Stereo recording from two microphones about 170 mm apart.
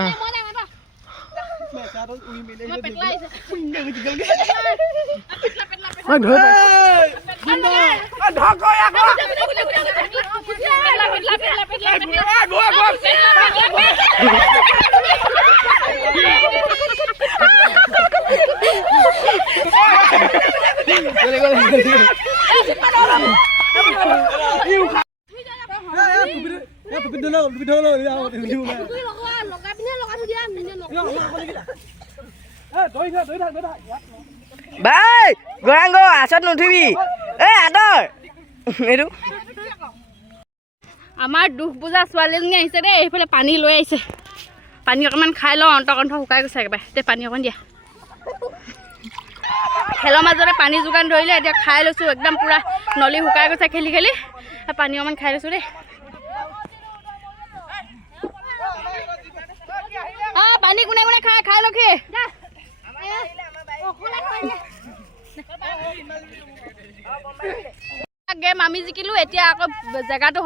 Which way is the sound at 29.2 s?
70° left (ahead or behind).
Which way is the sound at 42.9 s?
35° left (ahead or behind).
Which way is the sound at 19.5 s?
35° left (ahead or behind).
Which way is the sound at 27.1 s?
70° right (ahead or behind).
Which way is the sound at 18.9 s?
35° left (ahead or behind).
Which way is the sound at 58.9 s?
85° left.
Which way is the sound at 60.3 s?
25° right (ahead or behind).